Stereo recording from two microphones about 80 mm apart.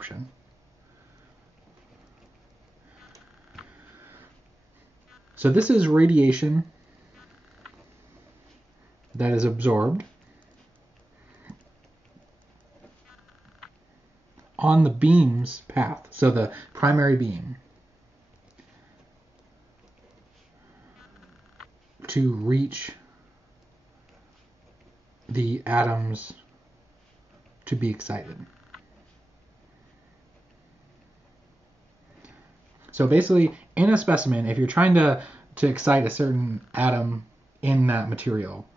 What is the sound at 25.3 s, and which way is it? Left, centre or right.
Speech, centre.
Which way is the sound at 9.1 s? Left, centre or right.
Centre.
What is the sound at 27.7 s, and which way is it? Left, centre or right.
Speech, centre.